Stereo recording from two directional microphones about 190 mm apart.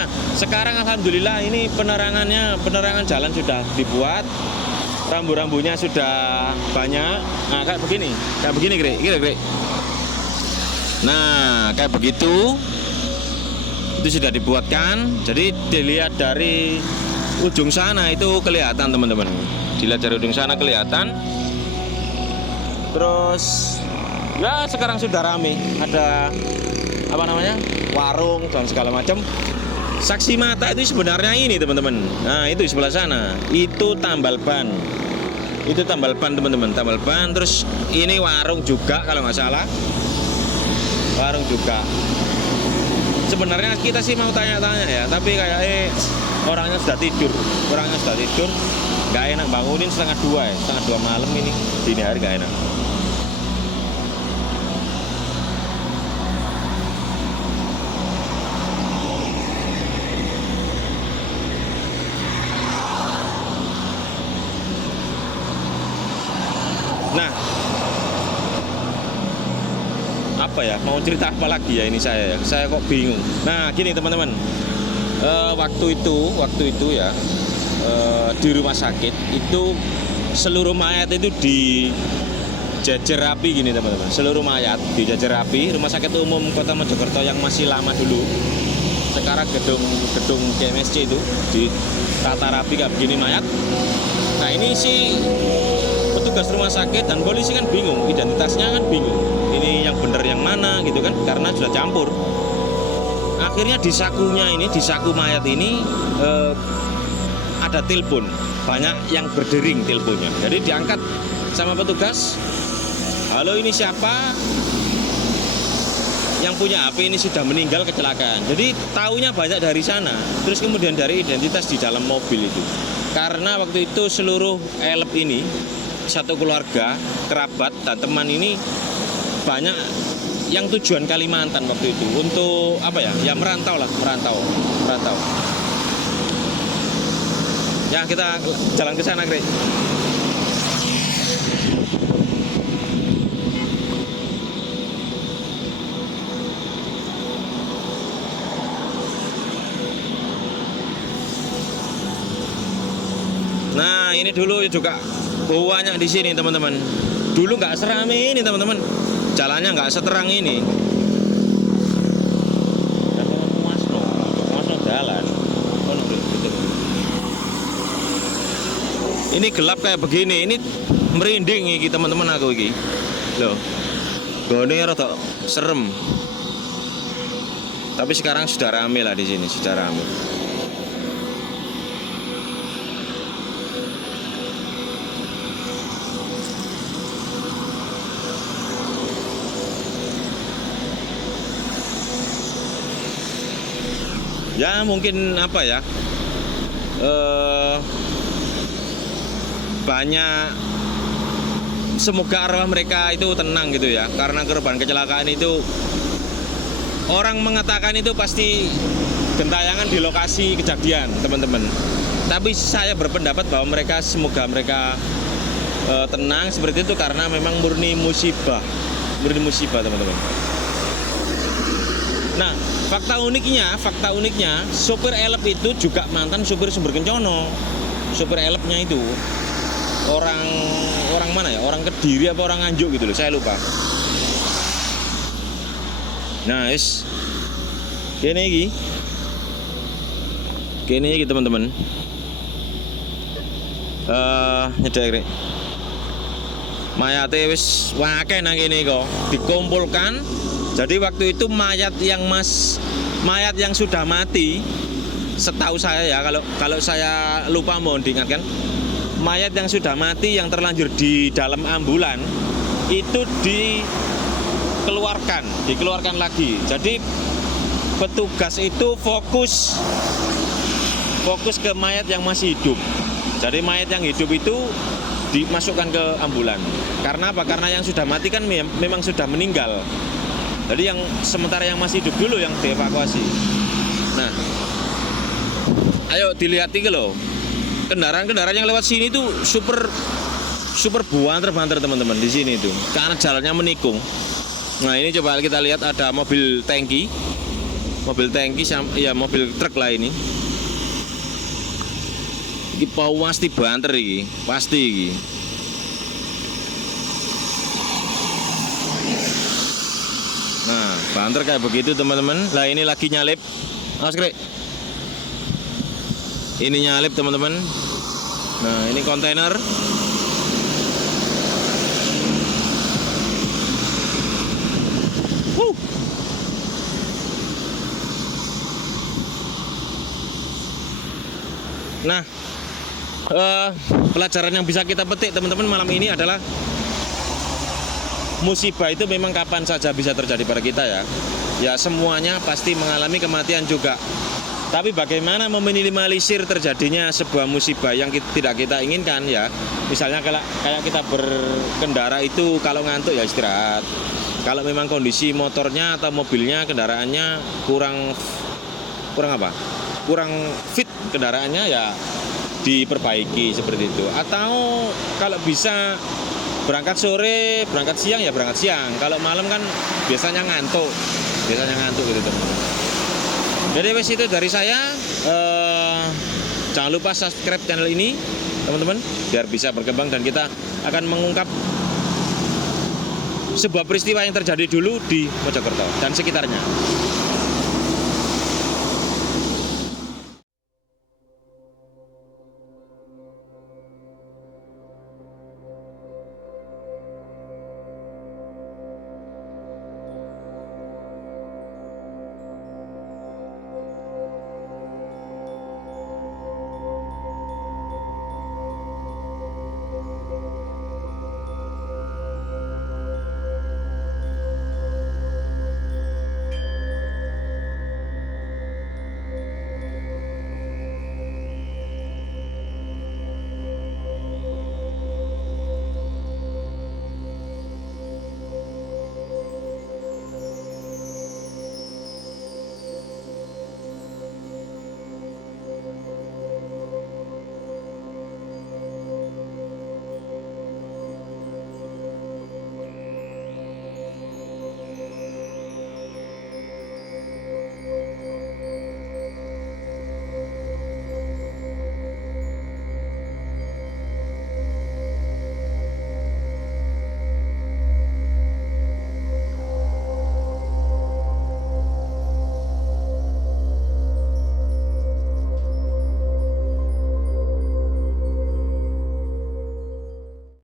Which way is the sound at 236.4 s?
55° left (ahead or behind).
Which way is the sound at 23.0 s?
50° left (ahead or behind).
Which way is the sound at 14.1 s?
55° left (ahead or behind).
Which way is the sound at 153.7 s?
60° left (ahead or behind).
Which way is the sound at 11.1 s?
60° left (ahead or behind).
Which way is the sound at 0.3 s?
45° left (ahead or behind).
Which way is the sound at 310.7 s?
55° left (ahead or behind).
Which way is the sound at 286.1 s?
55° left (ahead or behind).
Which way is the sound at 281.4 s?
50° left (ahead or behind).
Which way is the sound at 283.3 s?
5° left (ahead or behind).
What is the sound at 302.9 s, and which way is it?
Speech, 60° left (ahead or behind).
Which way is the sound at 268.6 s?
65° left (ahead or behind).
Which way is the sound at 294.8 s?
60° left (ahead or behind).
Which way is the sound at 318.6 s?
55° left (ahead or behind).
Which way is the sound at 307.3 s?
35° right (ahead or behind).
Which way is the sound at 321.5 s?
15° right (ahead or behind).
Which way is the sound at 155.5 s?
60° left (ahead or behind).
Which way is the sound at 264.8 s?
35° left (ahead or behind).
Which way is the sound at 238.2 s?
65° left (ahead or behind).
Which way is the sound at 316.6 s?
60° left (ahead or behind).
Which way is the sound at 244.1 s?
40° left (ahead or behind).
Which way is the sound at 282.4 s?
50° left (ahead or behind).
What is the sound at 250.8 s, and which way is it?
Speech, 70° left (ahead or behind).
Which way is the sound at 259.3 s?
55° left (ahead or behind).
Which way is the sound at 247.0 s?
60° left (ahead or behind).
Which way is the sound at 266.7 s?
45° left (ahead or behind).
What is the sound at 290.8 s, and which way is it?
Speech, 60° left (ahead or behind).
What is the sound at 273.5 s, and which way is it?
Speech, 45° left (ahead or behind).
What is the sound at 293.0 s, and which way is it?
Speech, 55° left (ahead or behind).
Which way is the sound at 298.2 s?
60° left (ahead or behind).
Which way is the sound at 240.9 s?
50° left (ahead or behind).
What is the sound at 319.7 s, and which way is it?
Vehicle, 35° right (ahead or behind).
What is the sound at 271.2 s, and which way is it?
Speech, 45° left (ahead or behind).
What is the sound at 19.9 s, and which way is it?
Speech, 5° left (ahead or behind).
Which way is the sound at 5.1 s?
45° left (ahead or behind).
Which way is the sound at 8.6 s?
50° left (ahead or behind).